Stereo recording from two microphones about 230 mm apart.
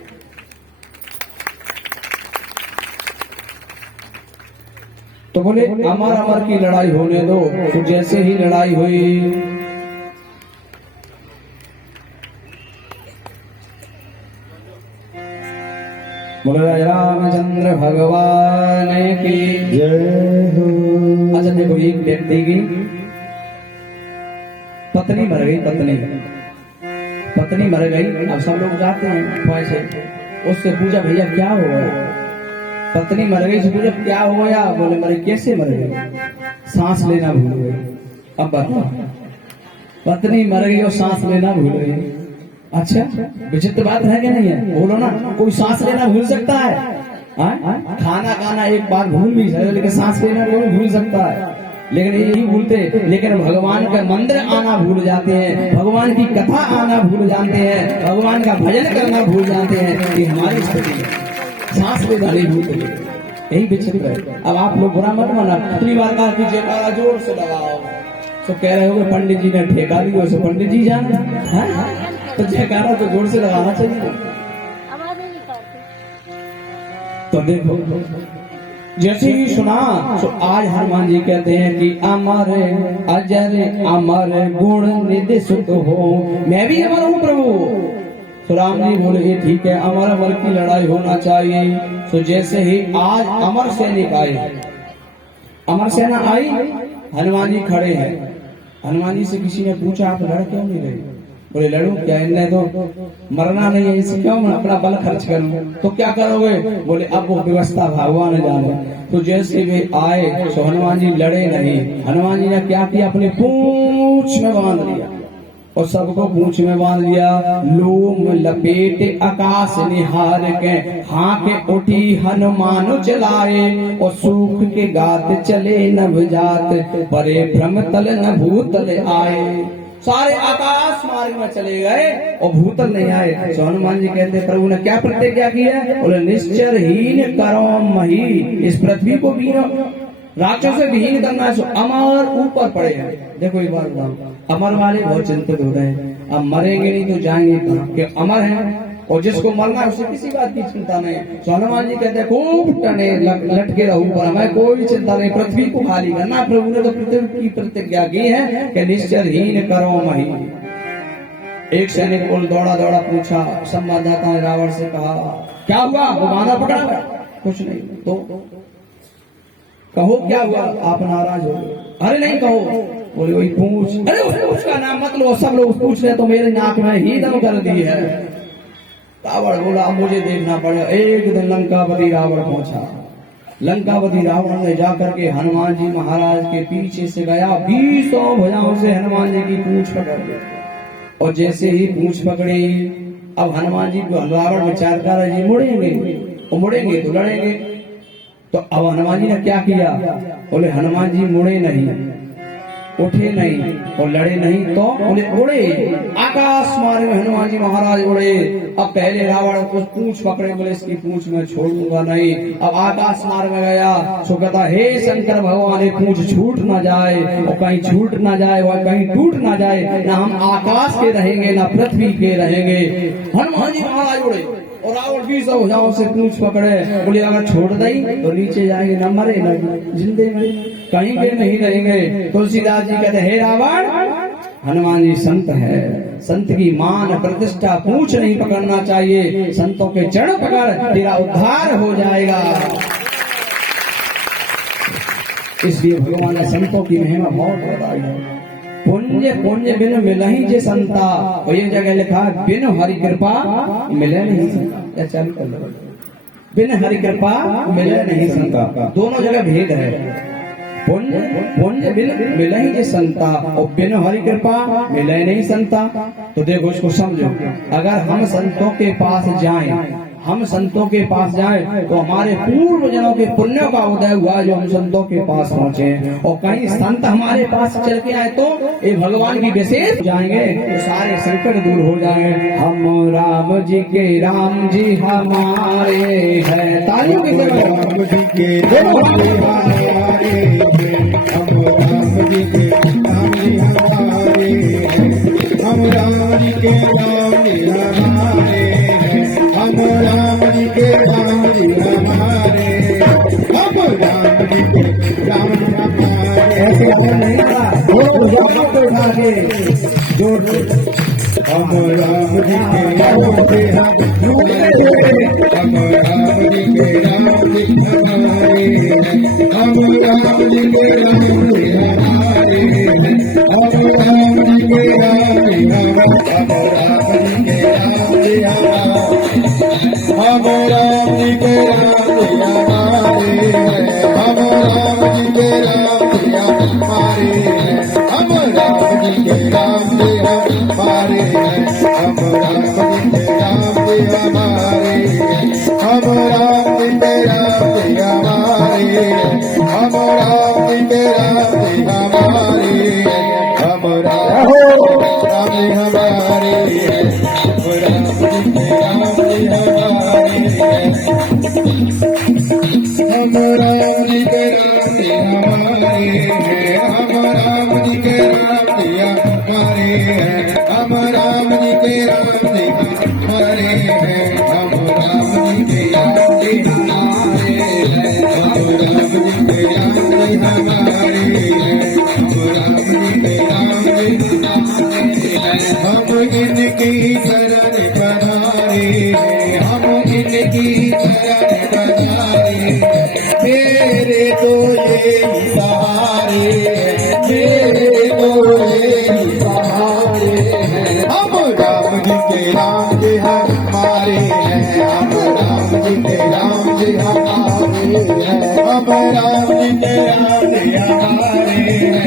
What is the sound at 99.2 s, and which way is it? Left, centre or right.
A man's voice, right.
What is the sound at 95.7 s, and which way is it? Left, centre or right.
A man's voice, right.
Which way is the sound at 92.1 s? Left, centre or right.
Right.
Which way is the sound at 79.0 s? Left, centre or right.
Right.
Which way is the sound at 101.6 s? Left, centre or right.
Right.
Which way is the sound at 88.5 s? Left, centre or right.
Right.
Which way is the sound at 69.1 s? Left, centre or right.
Right.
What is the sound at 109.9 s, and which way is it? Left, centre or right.
A man's voice, right.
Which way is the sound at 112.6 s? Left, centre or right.
Right.